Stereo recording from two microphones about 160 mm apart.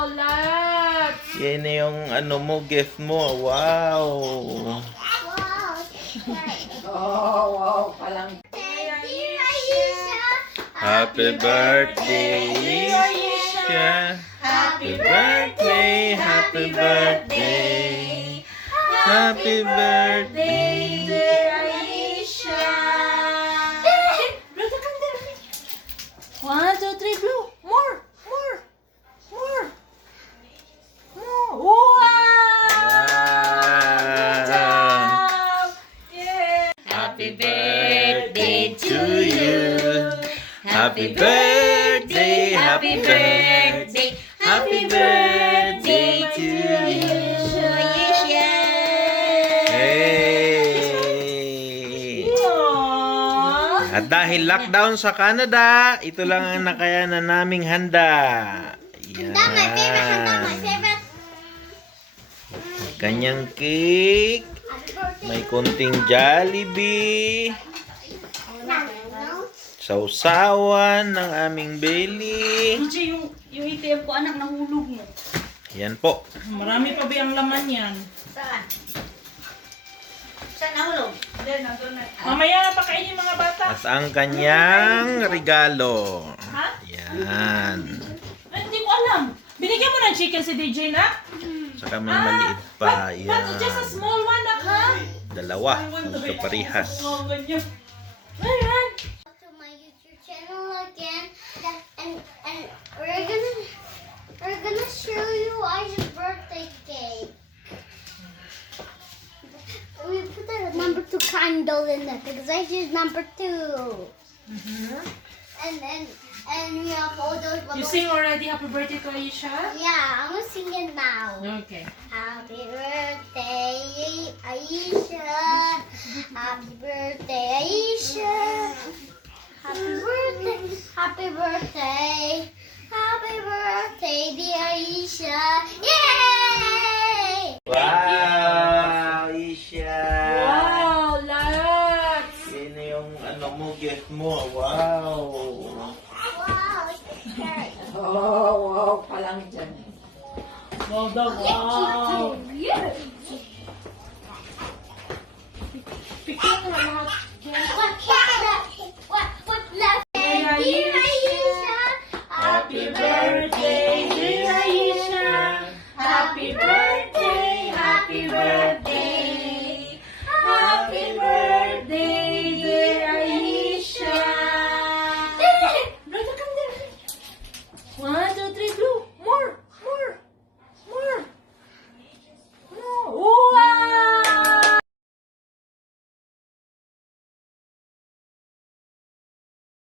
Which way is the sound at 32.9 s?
10° left (ahead or behind).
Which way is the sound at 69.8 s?
5° right (ahead or behind).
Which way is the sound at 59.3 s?
50° left (ahead or behind).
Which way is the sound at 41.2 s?
5° right (ahead or behind).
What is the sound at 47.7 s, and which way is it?
Music, 85° right.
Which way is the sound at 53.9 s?
5° right (ahead or behind).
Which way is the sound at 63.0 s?
5° right (ahead or behind).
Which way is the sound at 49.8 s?
Centre (ahead or behind).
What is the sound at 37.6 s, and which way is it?
Mantra, 5° left (ahead or behind).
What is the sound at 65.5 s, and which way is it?
Speech, 5° right (ahead or behind).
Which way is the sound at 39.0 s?
Centre (ahead or behind).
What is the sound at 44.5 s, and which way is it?
Child singing, 5° right (ahead or behind).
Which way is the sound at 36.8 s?
55° right (ahead or behind).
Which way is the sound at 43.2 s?
80° right.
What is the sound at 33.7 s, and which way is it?
Music, 5° right (ahead or behind).